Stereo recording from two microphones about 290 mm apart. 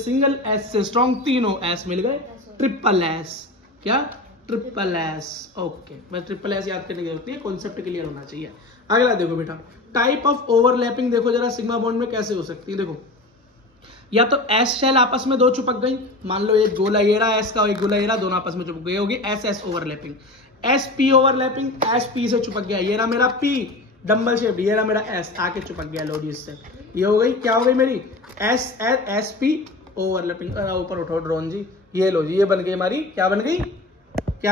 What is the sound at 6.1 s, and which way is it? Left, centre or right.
A man's voice, centre.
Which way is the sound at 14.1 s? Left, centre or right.
Centre.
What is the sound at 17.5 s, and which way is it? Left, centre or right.
Speech, centre.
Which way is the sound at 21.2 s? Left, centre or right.
Centre.